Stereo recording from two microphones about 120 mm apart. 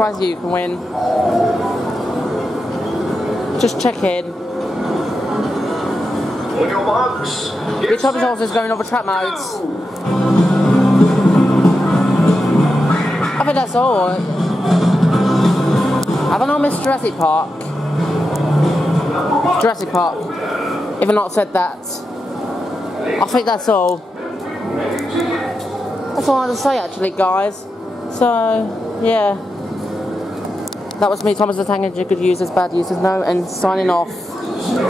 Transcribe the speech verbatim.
You can win. Just check in. On your marks. Your top is going over trap modes. I think that's all. Have I not missed Jurassic Park? Jurassic Park. If I've not said that. I think that's all. That's all I had to say actually, guys. So, yeah. That was me, Thomas the Tank Engine. Good users, bad users, no, and signing off.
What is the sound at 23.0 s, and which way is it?
Speech, centre (ahead or behind).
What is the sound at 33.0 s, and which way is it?
Speech, 20° left (ahead or behind).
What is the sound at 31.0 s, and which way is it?
Speech, 5° left (ahead or behind).